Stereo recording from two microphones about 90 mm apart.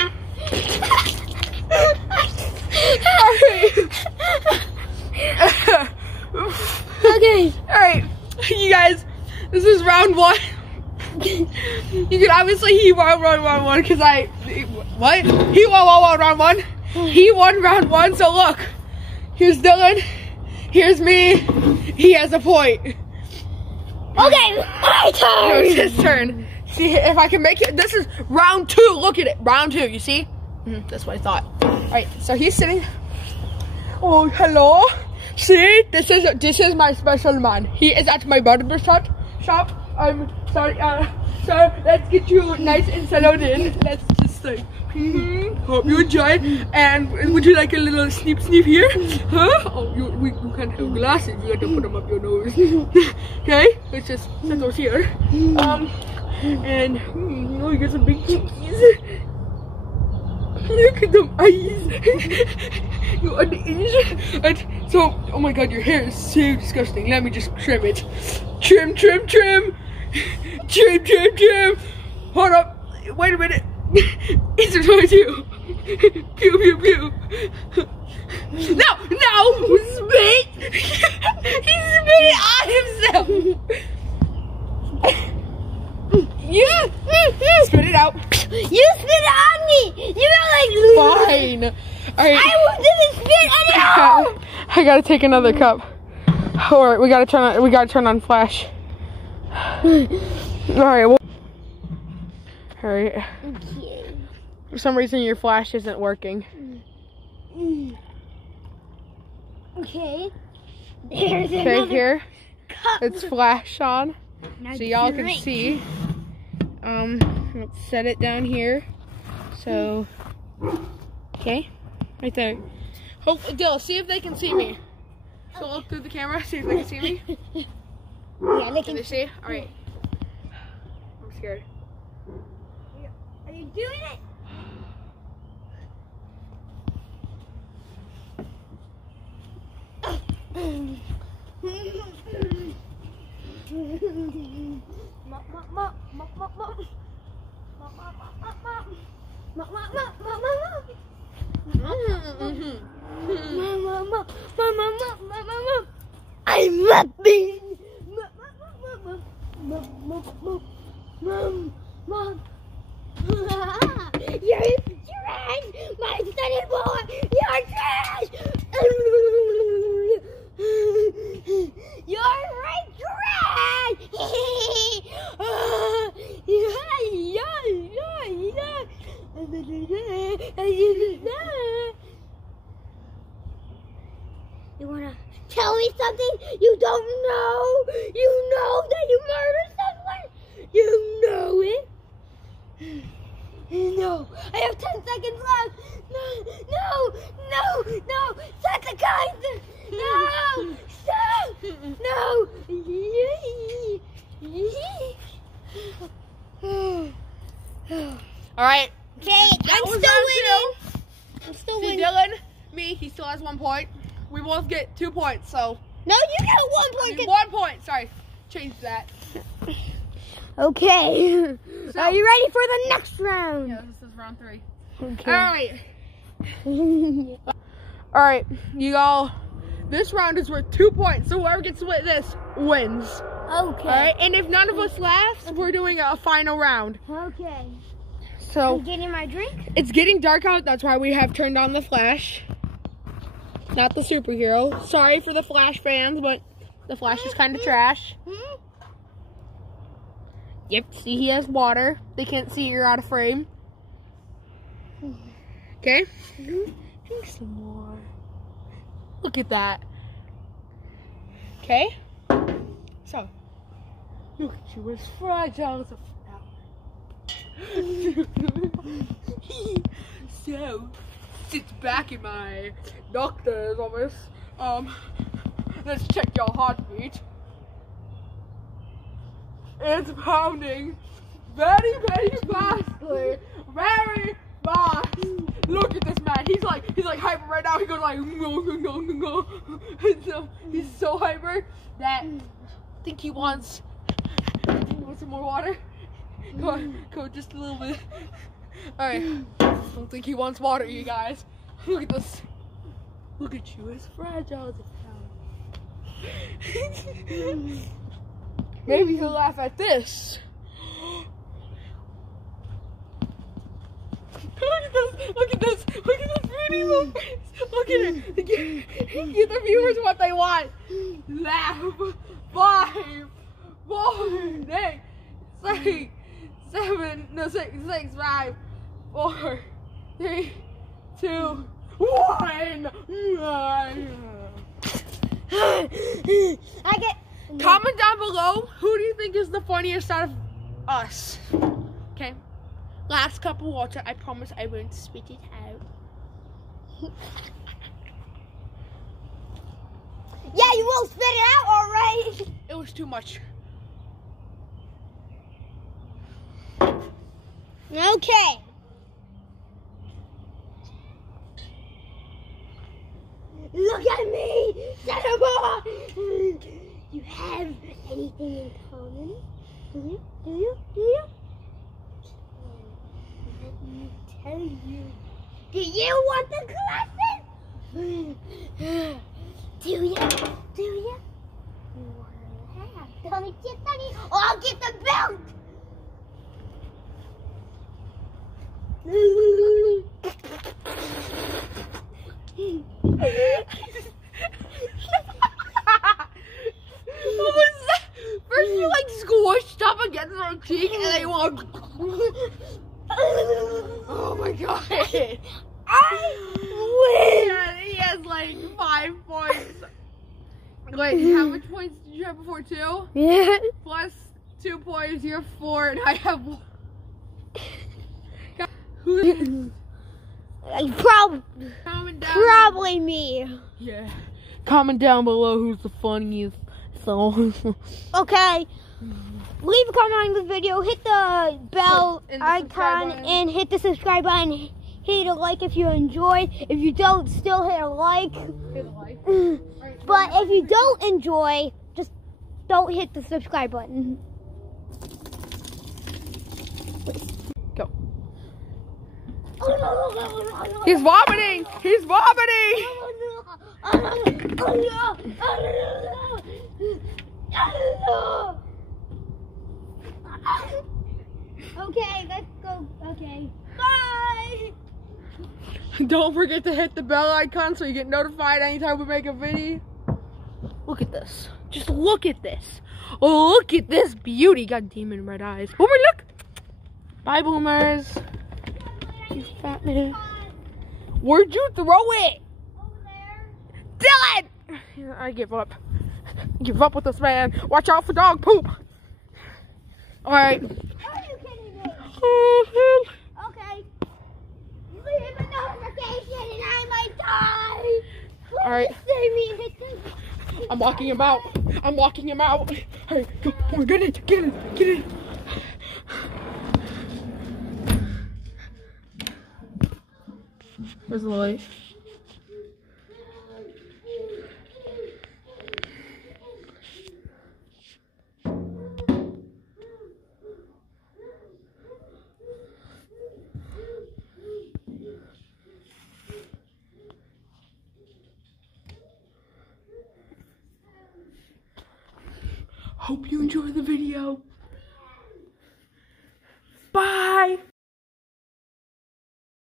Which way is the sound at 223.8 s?
20° left (ahead or behind).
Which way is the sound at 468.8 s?
40° right (ahead or behind).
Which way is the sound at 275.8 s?
Centre (ahead or behind).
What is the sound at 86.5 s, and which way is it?
Speech, 20° right (ahead or behind).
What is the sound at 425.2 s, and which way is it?
Speech, 20° right (ahead or behind).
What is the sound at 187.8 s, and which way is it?
Whimper, 10° left (ahead or behind).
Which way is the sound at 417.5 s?
Centre (ahead or behind).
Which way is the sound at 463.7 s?
40° right (ahead or behind).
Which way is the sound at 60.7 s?
25° left (ahead or behind).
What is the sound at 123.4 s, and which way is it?
A woman's voice, 85° right.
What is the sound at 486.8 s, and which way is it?
Speech, 35° right (ahead or behind).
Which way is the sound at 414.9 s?
40° right (ahead or behind).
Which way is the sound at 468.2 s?
60° right (ahead or behind).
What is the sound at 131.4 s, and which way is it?
Speech, 10° left (ahead or behind).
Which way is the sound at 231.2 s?
70° right (ahead or behind).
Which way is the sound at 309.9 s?
60° right (ahead or behind).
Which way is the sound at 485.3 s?
20° right (ahead or behind).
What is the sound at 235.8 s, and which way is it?
Speech, 55° right (ahead or behind).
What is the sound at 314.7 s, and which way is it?
Speech, 15° right (ahead or behind).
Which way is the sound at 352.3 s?
Centre (ahead or behind).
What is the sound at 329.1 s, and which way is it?
A woman's voice, centre (ahead or behind).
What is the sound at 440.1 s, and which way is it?
Speech, 10° right (ahead or behind).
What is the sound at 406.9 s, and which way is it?
Baby cry, 20° right (ahead or behind).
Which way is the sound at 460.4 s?
35° right (ahead or behind).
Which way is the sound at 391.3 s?
20° left (ahead or behind).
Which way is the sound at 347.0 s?
50° right (ahead or behind).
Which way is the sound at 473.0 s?
5° right (ahead or behind).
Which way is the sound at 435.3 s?
30° right (ahead or behind).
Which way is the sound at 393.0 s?
20° left (ahead or behind).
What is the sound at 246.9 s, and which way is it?
Speech, 65° right (ahead or behind).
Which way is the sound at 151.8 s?
5° left (ahead or behind).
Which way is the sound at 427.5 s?
40° right (ahead or behind).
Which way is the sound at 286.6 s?
10° left (ahead or behind).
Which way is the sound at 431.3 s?
20° left (ahead or behind).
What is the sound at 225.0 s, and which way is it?
Speech, 5° right (ahead or behind).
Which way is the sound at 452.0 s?
Centre (ahead or behind).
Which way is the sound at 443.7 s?
25° right (ahead or behind).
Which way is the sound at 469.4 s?
25° right (ahead or behind).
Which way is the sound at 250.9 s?
60° right (ahead or behind).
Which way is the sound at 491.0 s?
35° left (ahead or behind).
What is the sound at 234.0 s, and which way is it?
Speech, 90° right.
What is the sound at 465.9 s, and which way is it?
A woman's voice, 65° right (ahead or behind).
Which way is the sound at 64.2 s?
Centre (ahead or behind).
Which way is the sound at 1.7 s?
35° left (ahead or behind).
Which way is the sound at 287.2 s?
15° left (ahead or behind).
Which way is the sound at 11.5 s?
10° left (ahead or behind).